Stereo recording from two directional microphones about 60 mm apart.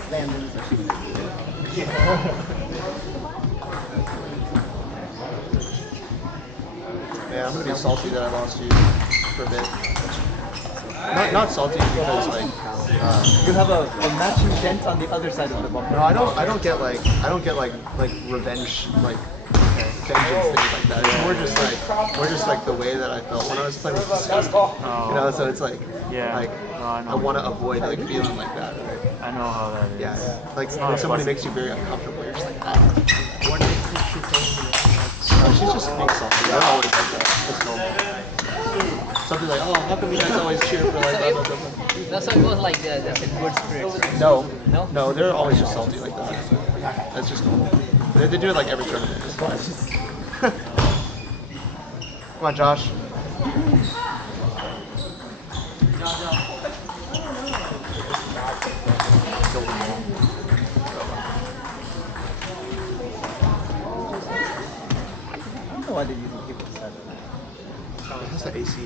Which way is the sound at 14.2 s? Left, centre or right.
Left.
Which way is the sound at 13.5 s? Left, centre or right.
Left.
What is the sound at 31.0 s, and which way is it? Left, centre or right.
Speech, right.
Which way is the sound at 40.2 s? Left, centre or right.
Centre.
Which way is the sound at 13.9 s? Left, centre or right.
Left.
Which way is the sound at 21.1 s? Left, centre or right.
Centre.